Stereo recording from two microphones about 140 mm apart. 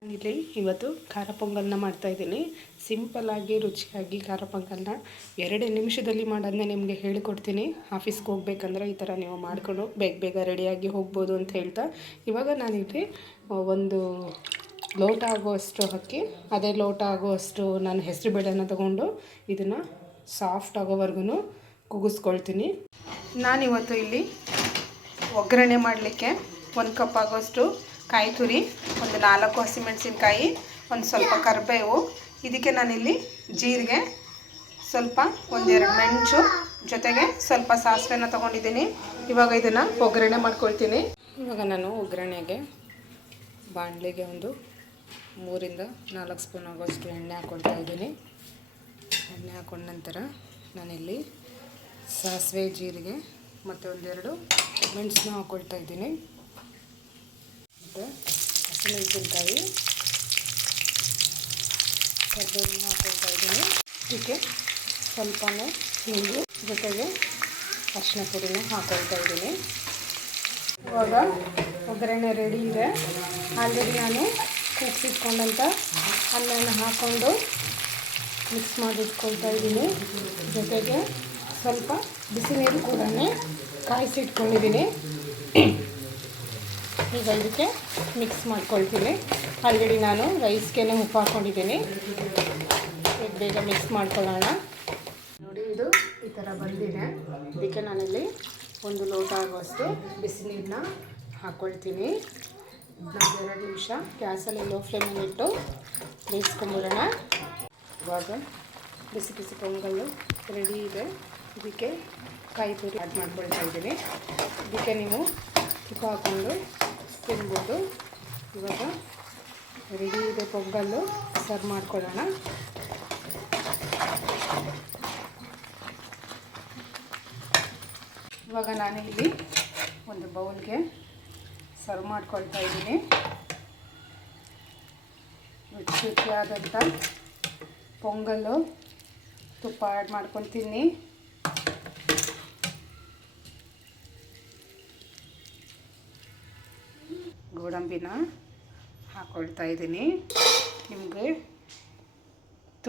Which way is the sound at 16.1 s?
Centre (ahead or behind).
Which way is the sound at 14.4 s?
5° right (ahead or behind).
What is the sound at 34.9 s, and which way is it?
Speech, centre (ahead or behind).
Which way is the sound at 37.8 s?
15° left (ahead or behind).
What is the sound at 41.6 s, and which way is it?
Speech, centre (ahead or behind).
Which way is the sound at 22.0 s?
Centre (ahead or behind).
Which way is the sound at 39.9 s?
15° left (ahead or behind).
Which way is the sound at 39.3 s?
Centre (ahead or behind).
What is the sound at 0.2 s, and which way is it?
A woman's voice, centre (ahead or behind).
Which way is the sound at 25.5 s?
5° left (ahead or behind).